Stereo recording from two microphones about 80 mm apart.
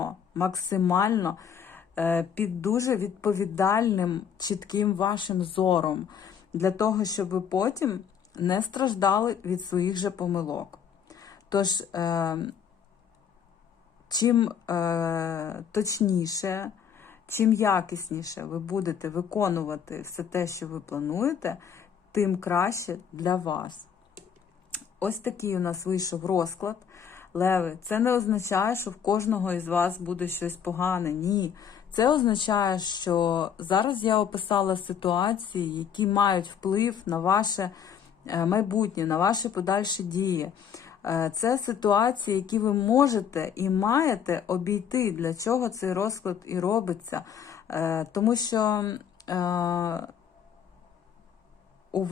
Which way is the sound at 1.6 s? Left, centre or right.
Left.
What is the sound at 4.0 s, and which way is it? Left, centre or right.
Speech, left.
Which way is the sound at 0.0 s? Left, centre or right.
Left.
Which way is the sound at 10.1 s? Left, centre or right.
Left.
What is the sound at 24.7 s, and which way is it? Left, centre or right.
Speech, left.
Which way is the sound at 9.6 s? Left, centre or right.
Left.